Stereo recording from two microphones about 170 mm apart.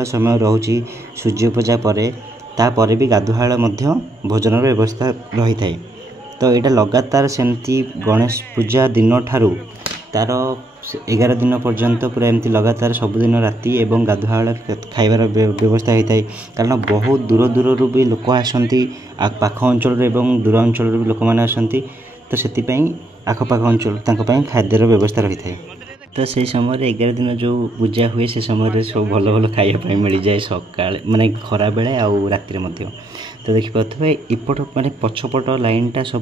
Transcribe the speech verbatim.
समय रोची सूर्य पूजा पर तापर भी गाधुआल भोजन व्यवस्था रही थाए। तो यहाँ लगातार सेमती गणेश पूजा दिन ठारू तार एगार दिन पर्यंत पूरा एमती लगातार सबुदिन राति एवं गाधुआल खाइबार व्यवस्था होता है। कारण बहुत दूर दूर भी लोक आसती पाख अंचल एवं दूर अंचल भी लोक मैंने आसती। तो से आखपाख अंचल खाद्यर व्यवस्था रही है। तो से समय एगार दिन जो पूजा हुए से समय सब भल भल खाइबा मिल जाए सका माने खरा बेले आउ राति। तो देखिए इपट माने पछपट लाइनटा सब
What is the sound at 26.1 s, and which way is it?
Speech, 35° right (ahead or behind).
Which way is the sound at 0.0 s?
15° right (ahead or behind).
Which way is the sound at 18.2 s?
25° right (ahead or behind).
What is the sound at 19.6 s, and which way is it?
Speech, 10° right (ahead or behind).